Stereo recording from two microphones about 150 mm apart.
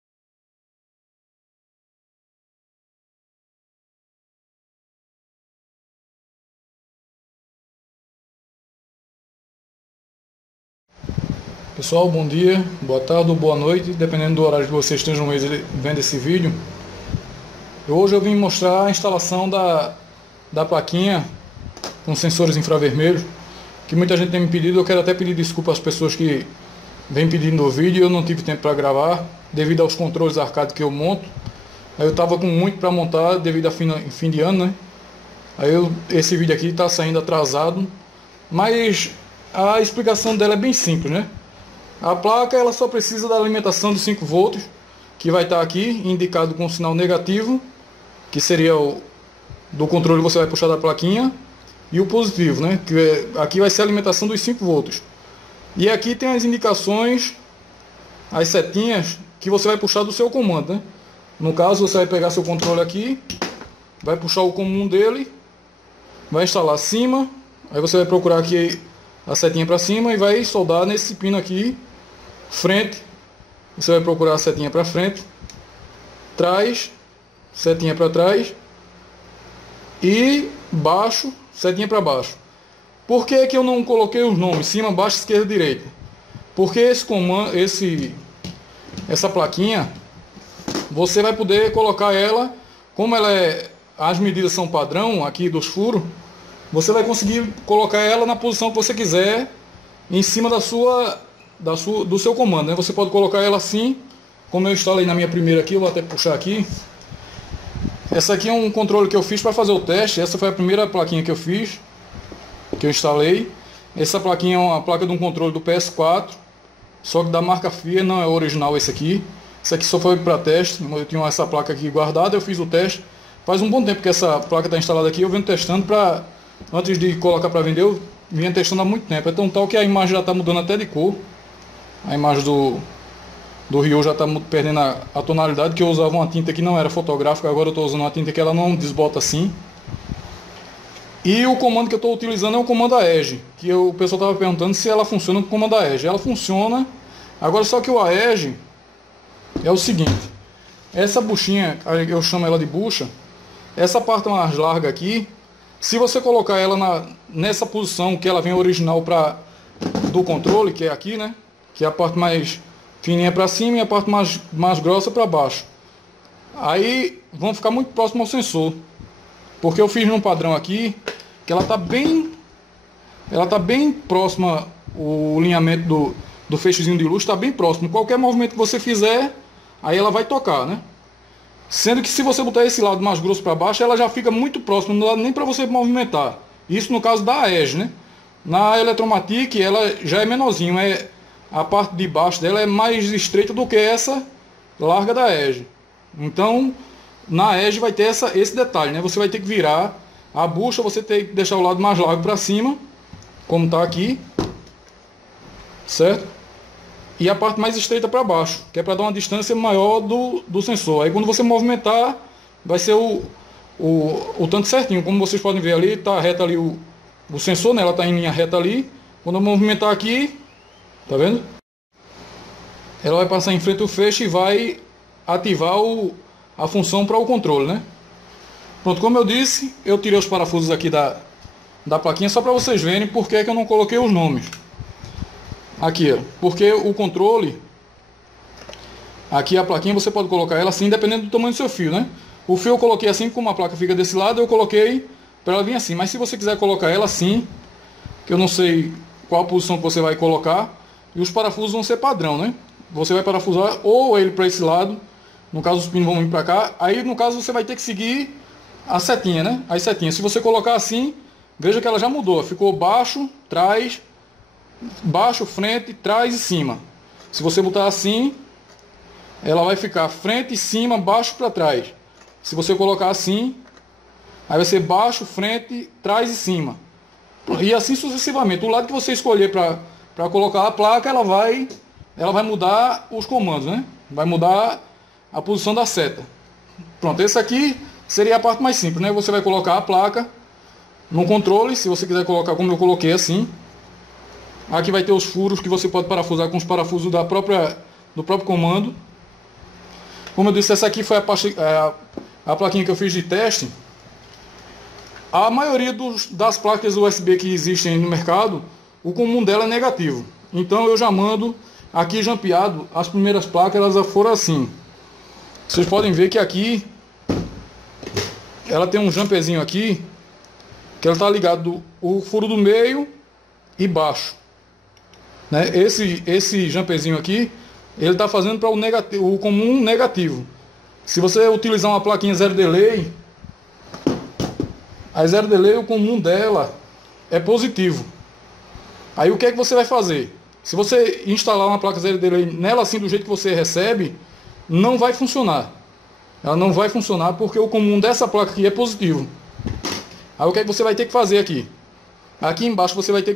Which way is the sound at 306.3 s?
5° left (ahead or behind).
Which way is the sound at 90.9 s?
Centre (ahead or behind).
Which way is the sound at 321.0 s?
5° left (ahead or behind).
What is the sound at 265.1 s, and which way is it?
Speech, 5° left (ahead or behind).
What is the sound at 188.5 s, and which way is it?
Speech, centre (ahead or behind).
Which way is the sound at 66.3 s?
5° left (ahead or behind).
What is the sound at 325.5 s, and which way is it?
A man's voice, 5° left (ahead or behind).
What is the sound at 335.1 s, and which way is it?
A man's voice, 5° right (ahead or behind).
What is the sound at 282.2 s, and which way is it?
Speech, centre (ahead or behind).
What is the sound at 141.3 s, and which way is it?
Speech, 5° left (ahead or behind).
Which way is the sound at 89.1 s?
5° left (ahead or behind).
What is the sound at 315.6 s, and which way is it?
A man's voice, centre (ahead or behind).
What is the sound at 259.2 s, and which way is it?
Speech, centre (ahead or behind).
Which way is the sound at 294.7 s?
5° left (ahead or behind).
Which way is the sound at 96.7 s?
25° left (ahead or behind).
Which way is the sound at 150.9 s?
30° right (ahead or behind).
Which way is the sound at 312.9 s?
25° right (ahead or behind).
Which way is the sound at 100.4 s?
20° left (ahead or behind).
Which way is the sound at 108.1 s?
Centre (ahead or behind).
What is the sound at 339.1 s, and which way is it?
A man's voice, centre (ahead or behind).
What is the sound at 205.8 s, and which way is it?
Speech, 5° left (ahead or behind).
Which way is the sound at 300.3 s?
Centre (ahead or behind).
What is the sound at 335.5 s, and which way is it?
Speech, 25° right (ahead or behind).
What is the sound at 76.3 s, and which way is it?
Speech, 5° left (ahead or behind).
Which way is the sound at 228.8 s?
Centre (ahead or behind).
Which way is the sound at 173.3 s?
5° left (ahead or behind).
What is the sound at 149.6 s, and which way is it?
Speech, centre (ahead or behind).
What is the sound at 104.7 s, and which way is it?
A man's voice, 35° left (ahead or behind).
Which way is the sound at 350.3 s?
5° right (ahead or behind).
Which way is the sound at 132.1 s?
5° left (ahead or behind).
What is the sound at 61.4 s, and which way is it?
Speech, 25° right (ahead or behind).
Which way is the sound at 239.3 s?
Centre (ahead or behind).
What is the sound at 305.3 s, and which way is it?
Speech, centre (ahead or behind).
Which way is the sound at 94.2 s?
5° left (ahead or behind).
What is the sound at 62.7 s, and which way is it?
A man's voice, 5° right (ahead or behind).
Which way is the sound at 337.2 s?
Centre (ahead or behind).